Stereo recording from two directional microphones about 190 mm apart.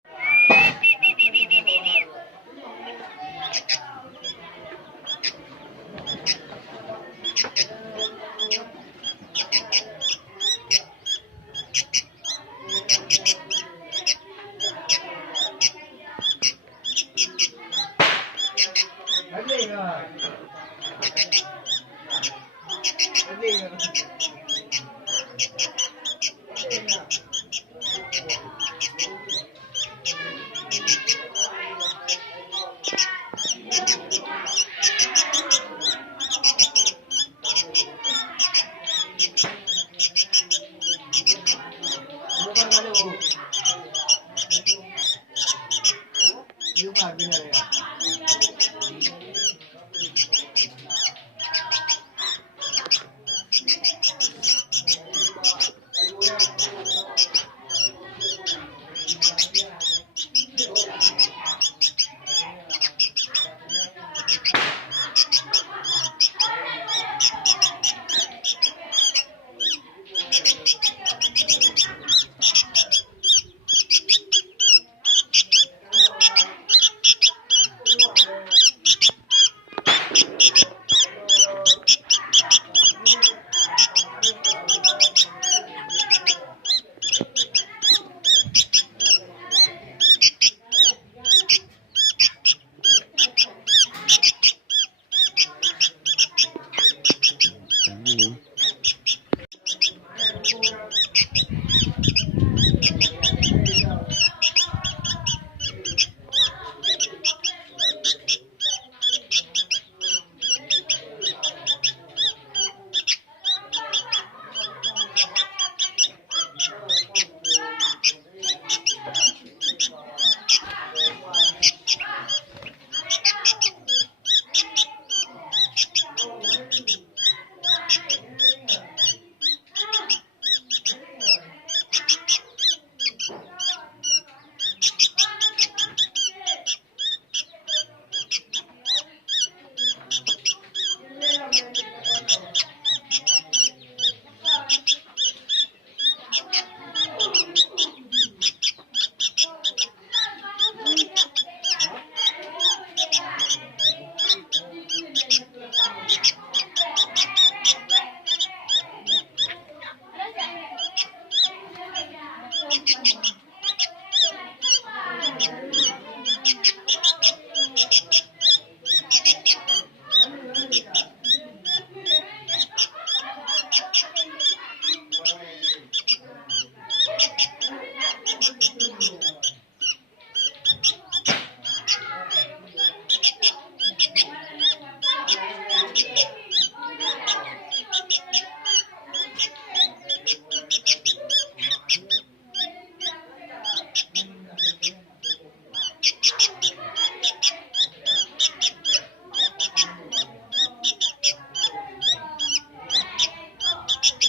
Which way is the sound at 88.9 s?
10° right (ahead or behind).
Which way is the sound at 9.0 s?
10° left (ahead or behind).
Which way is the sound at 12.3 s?
15° left (ahead or behind).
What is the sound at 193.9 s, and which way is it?
Owl, 5° left (ahead or behind).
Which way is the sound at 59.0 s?
20° left (ahead or behind).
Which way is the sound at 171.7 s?
10° right (ahead or behind).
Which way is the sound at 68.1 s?
15° left (ahead or behind).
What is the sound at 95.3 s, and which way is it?
Bird, 40° right (ahead or behind).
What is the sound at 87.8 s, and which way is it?
Mouse, 5° left (ahead or behind).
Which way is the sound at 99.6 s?
Centre (ahead or behind).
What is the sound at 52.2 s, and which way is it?
Rodents, 25° left (ahead or behind).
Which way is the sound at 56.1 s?
15° left (ahead or behind).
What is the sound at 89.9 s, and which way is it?
Bird, 15° right (ahead or behind).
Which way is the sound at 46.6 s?
15° left (ahead or behind).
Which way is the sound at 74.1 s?
5° left (ahead or behind).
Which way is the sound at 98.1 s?
30° right (ahead or behind).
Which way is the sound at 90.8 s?
20° right (ahead or behind).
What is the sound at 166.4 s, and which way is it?
Bird, 10° right (ahead or behind).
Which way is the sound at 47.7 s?
15° left (ahead or behind).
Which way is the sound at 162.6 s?
10° right (ahead or behind).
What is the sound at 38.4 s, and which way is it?
Bird, 10° left (ahead or behind).